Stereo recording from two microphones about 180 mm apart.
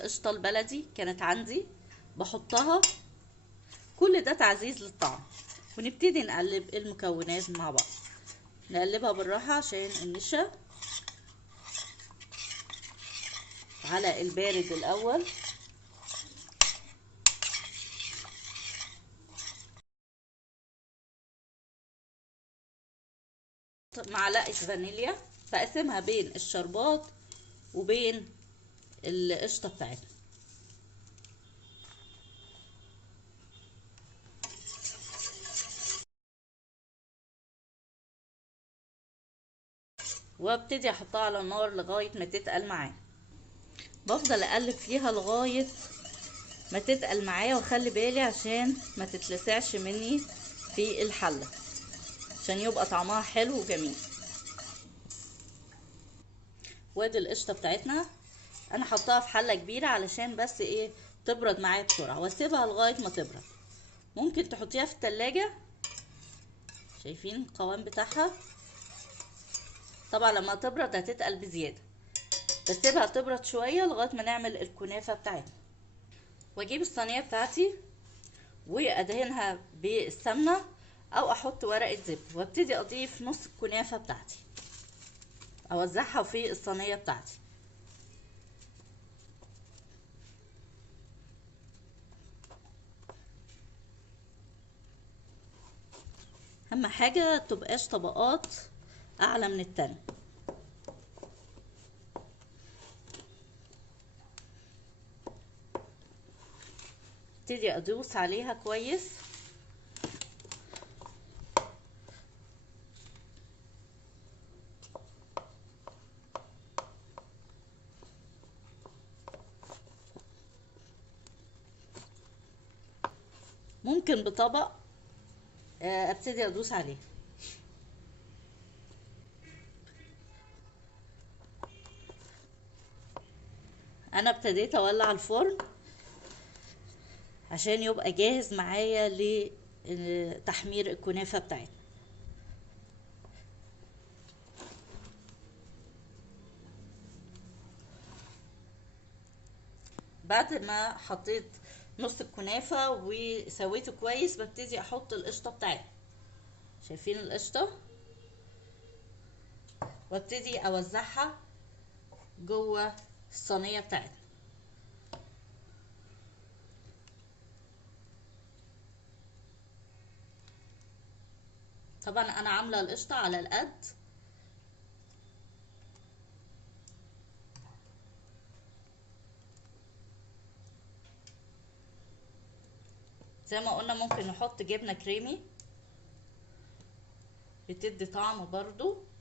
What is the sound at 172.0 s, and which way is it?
A woman's voice, 45° left (ahead or behind).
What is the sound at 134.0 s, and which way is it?
A woman's voice, 40° left (ahead or behind).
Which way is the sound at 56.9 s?
25° left (ahead or behind).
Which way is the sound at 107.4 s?
10° left (ahead or behind).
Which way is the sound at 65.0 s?
10° left (ahead or behind).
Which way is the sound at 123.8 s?
40° left (ahead or behind).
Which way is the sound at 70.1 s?
25° left (ahead or behind).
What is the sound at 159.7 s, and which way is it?
Speech, 50° left (ahead or behind).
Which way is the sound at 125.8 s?
20° left (ahead or behind).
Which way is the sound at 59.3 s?
10° left (ahead or behind).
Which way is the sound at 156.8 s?
45° left (ahead or behind).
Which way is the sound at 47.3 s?
5° left (ahead or behind).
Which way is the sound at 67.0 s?
30° left (ahead or behind).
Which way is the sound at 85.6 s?
15° left (ahead or behind).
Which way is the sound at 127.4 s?
45° left (ahead or behind).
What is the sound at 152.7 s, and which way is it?
A woman's voice, 35° left (ahead or behind).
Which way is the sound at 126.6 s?
30° left (ahead or behind).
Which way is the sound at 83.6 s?
25° left (ahead or behind).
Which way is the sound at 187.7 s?
45° left (ahead or behind).